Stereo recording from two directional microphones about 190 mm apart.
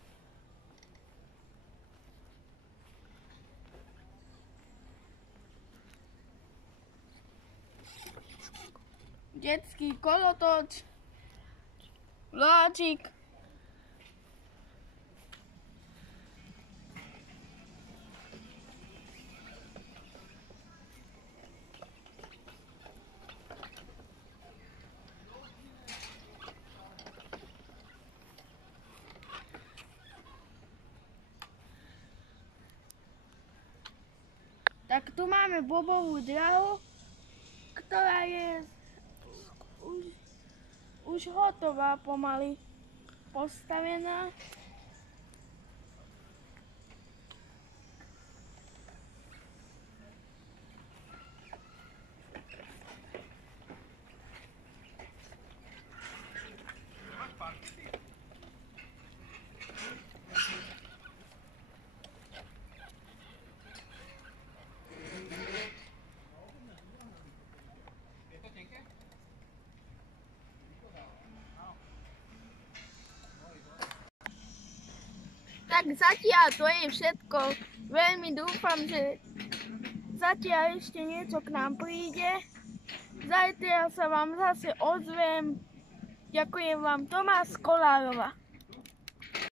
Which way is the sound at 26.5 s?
20° right (ahead or behind).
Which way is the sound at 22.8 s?
25° right (ahead or behind).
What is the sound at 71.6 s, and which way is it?
Vehicle, 45° left (ahead or behind).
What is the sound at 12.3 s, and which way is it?
A woman's voice, 35° left (ahead or behind).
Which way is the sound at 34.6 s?
45° right (ahead or behind).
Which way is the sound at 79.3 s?
55° left (ahead or behind).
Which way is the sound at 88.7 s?
55° left (ahead or behind).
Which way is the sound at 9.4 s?
45° left (ahead or behind).